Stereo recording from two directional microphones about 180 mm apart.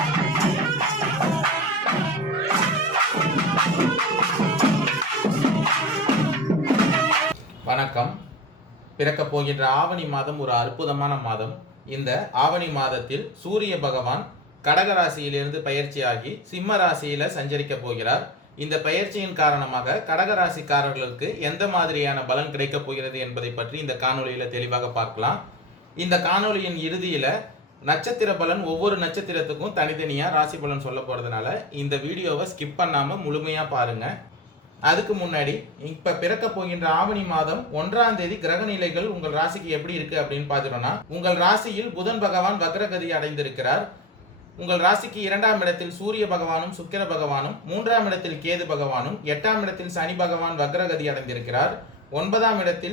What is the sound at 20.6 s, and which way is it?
Speech, 40° right (ahead or behind).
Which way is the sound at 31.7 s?
40° right (ahead or behind).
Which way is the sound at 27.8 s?
35° right (ahead or behind).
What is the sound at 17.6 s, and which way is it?
Speech, 40° right (ahead or behind).